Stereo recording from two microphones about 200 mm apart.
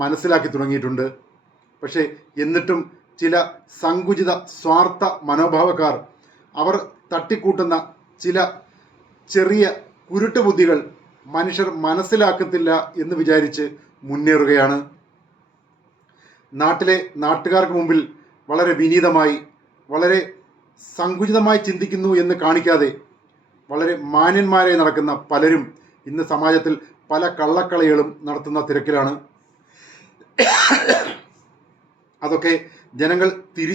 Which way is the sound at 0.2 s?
20° left (ahead or behind).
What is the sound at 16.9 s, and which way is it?
A man's voice, 20° left (ahead or behind).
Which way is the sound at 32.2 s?
15° left (ahead or behind).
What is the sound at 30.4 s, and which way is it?
Cough, 20° left (ahead or behind).